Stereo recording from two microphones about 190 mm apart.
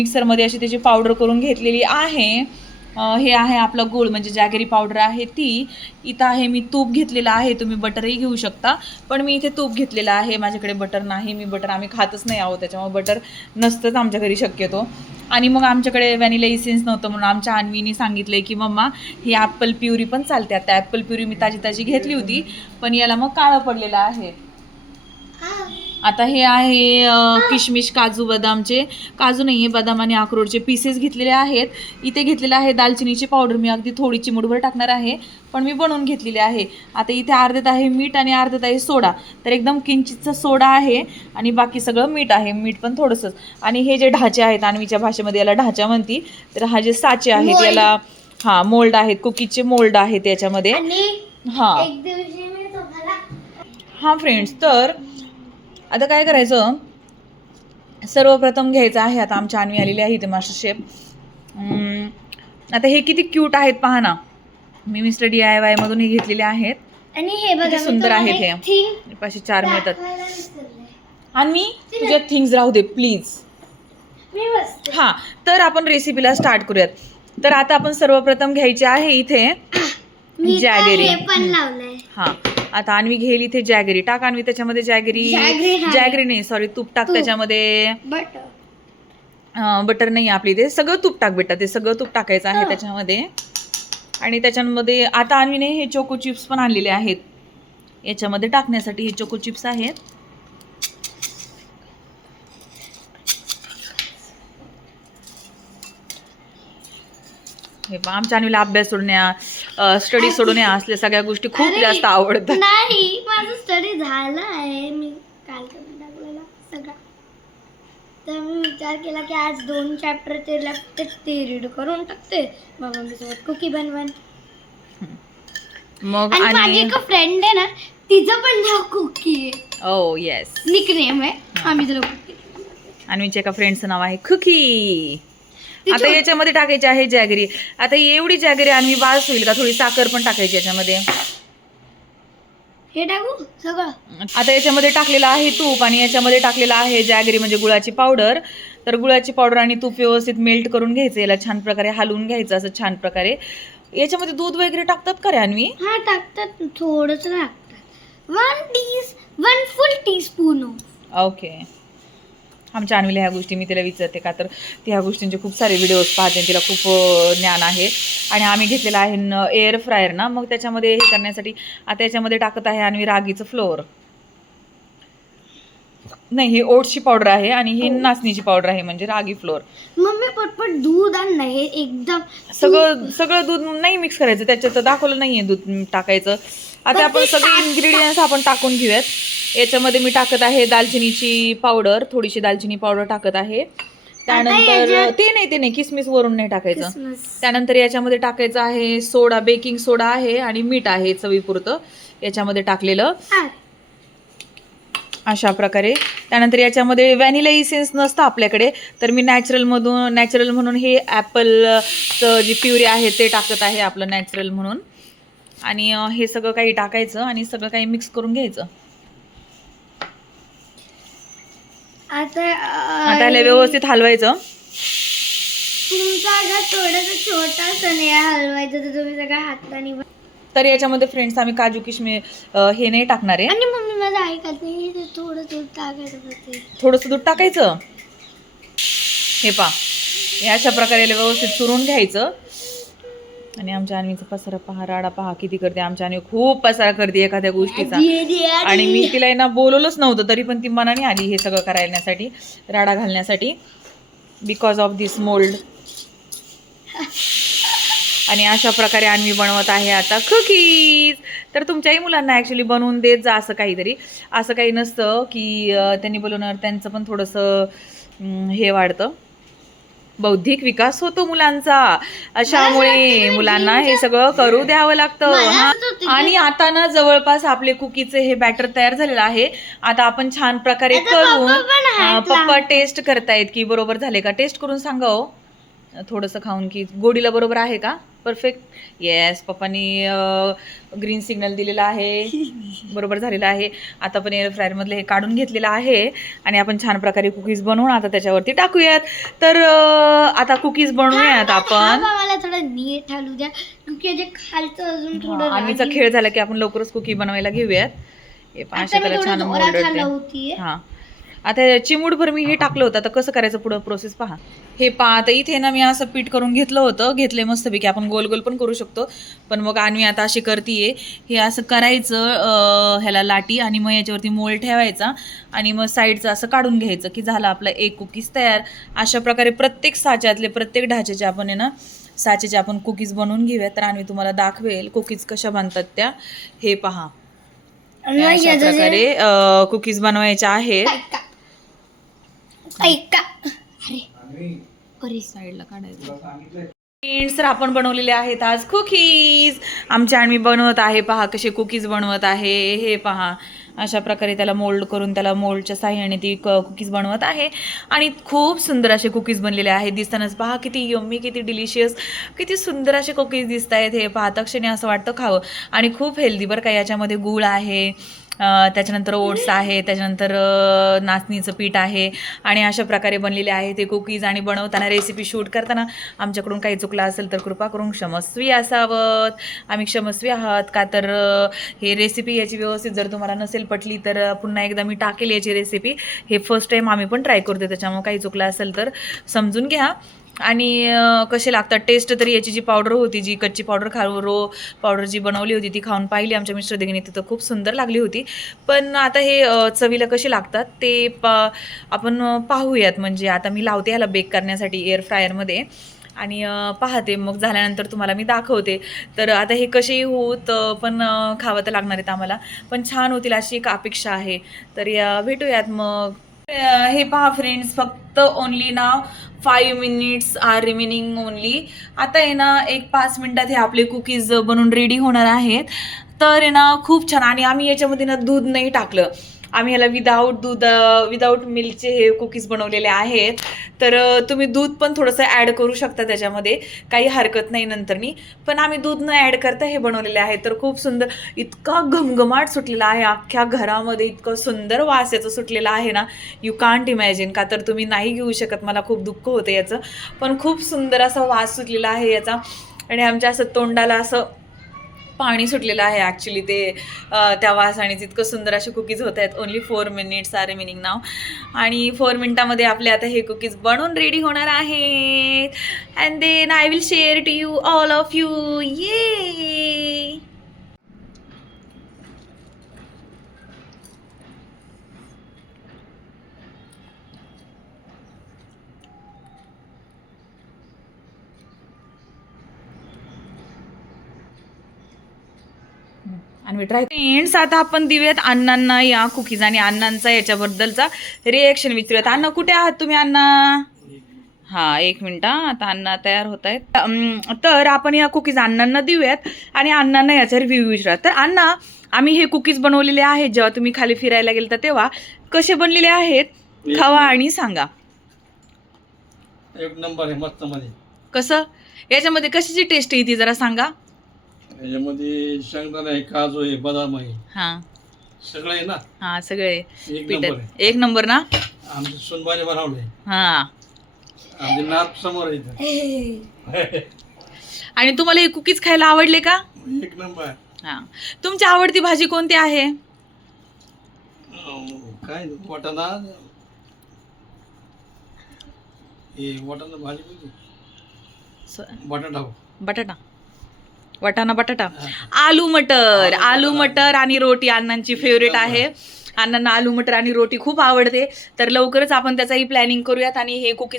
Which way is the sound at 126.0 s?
10° right (ahead or behind).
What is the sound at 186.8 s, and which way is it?
Speech, 15° left (ahead or behind).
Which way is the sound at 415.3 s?
Centre (ahead or behind).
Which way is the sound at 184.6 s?
15° right (ahead or behind).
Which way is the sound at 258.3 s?
10° right (ahead or behind).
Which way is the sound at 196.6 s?
10° right (ahead or behind).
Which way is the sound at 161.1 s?
10° right (ahead or behind).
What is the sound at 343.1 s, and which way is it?
A woman's voice, 50° right (ahead or behind).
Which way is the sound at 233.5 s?
5° left (ahead or behind).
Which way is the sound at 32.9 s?
25° left (ahead or behind).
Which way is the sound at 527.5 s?
Centre (ahead or behind).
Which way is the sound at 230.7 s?
20° right (ahead or behind).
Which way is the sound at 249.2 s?
15° right (ahead or behind).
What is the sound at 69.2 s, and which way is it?
A woman's voice, 10° right (ahead or behind).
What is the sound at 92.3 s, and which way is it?
Cutlery, 15° right (ahead or behind).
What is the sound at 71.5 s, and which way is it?
A woman's voice, 30° right (ahead or behind).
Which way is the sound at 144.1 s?
15° right (ahead or behind).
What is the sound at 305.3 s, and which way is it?
A woman's voice, 5° left (ahead or behind).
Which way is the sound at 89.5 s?
15° right (ahead or behind).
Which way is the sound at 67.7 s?
20° right (ahead or behind).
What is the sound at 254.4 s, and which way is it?
Speech, 15° right (ahead or behind).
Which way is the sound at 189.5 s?
Centre (ahead or behind).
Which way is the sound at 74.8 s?
25° right (ahead or behind).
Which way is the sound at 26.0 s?
Centre (ahead or behind).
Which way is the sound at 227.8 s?
10° right (ahead or behind).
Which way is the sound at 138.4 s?
10° right (ahead or behind).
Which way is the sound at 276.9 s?
15° right (ahead or behind).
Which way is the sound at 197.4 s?
Centre (ahead or behind).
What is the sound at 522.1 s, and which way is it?
A man's voice, 40° right (ahead or behind).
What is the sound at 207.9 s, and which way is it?
A woman's voice, centre (ahead or behind).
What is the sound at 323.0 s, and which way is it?
Speech, centre (ahead or behind).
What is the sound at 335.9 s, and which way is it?
Speech, 5° right (ahead or behind).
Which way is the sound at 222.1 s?
Centre (ahead or behind).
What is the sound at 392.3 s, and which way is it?
Speech, 5° right (ahead or behind).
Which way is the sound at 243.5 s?
10° right (ahead or behind).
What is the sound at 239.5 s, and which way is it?
Speech, 5° right (ahead or behind).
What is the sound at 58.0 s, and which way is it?
A woman's voice, 20° right (ahead or behind).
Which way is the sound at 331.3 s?
20° right (ahead or behind).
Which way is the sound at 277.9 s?
Centre (ahead or behind).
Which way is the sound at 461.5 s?
Centre (ahead or behind).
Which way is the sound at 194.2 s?
25° right (ahead or behind).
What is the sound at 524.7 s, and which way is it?
Speech, 5° right (ahead or behind).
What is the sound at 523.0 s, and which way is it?
Speech, 5° right (ahead or behind).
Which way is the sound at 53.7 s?
10° right (ahead or behind).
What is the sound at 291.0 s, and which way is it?
A woman's voice, 15° right (ahead or behind).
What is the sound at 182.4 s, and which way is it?
Speech, 10° right (ahead or behind).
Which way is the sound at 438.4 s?
Centre (ahead or behind).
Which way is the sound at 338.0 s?
50° right (ahead or behind).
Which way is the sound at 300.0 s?
10° right (ahead or behind).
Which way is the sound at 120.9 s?
10° right (ahead or behind).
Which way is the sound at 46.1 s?
5° left (ahead or behind).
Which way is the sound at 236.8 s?
15° right (ahead or behind).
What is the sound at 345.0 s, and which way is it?
Speech, 5° right (ahead or behind).